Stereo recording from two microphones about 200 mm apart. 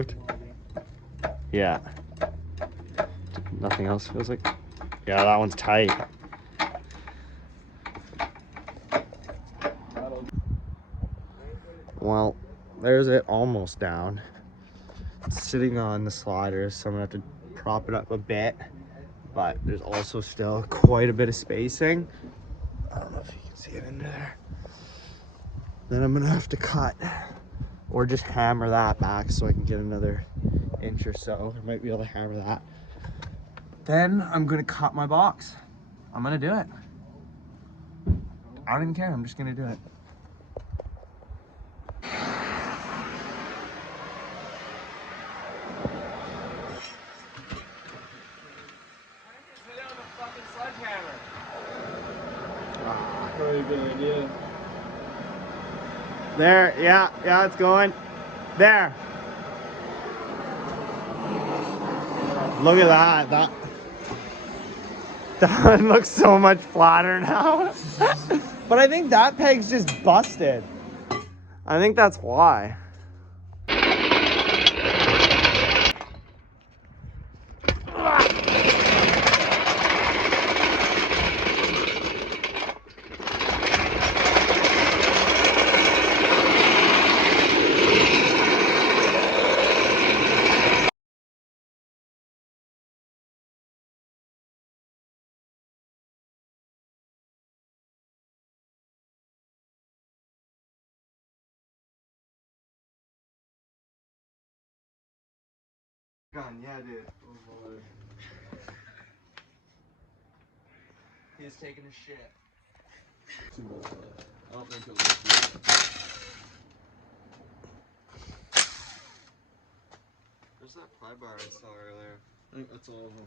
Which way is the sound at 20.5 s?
10° right (ahead or behind).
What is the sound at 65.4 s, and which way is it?
Speech, 15° right (ahead or behind).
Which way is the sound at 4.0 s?
5° left (ahead or behind).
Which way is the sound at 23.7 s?
Centre (ahead or behind).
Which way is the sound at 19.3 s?
10° right (ahead or behind).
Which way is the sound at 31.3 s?
20° right (ahead or behind).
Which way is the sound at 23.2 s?
20° right (ahead or behind).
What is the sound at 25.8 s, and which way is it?
Speech, 20° right (ahead or behind).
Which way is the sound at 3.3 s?
Centre (ahead or behind).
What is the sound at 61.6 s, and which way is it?
Vehicle, 10° right (ahead or behind).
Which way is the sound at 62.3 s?
10° right (ahead or behind).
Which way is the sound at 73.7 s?
Centre (ahead or behind).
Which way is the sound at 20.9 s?
20° right (ahead or behind).